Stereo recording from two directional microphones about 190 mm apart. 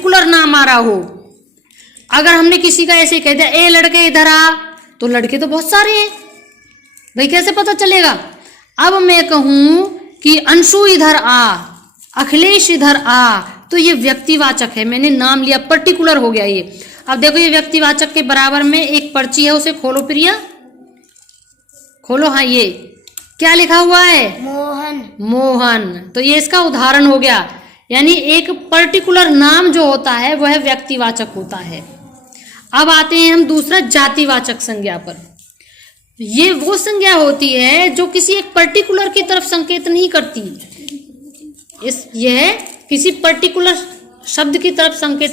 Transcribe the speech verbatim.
Particular नाम आ रहा हो। अगर हमने किसी का ऐसे कह दिया ए लड़के इधर आ, तो लड़के तो बहुत सारे हैं भाई, कैसे पता चलेगा। अब मैं कहूं कि अंशु इधर आ, अखिलेश इधर आ, तो ये व्यक्तिवाचक है, मैंने नाम लिया, पर्टिकुलर हो गया ये। अब देखो ये व्यक्तिवाचक के बराबर में एक पर्ची है, उसे खोलो प्रिया, खोलो। हाँ ये क्या लिखा हुआ है? मोहन। मोहन, तो ये इसका उदाहरण हो गया। यानी एक पर्टिकुलर नाम जो होता है वह व्यक्तिवाचक होता है। अब आते हैं हम दूसरा जातिवाचक संज्ञा पर। ये वो संज्ञा होती है जो किसी एक पर्टिकुलर की तरफ संकेत नहीं करती, इस यह किसी पर्टिकुलर शब्द की तरफ संकेत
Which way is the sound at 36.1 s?
25° right (ahead or behind).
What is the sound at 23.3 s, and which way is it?
A woman's voice, 20° right (ahead or behind).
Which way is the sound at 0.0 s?
20° right (ahead or behind).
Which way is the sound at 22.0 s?
20° right (ahead or behind).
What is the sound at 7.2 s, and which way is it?
A woman's voice, 20° right (ahead or behind).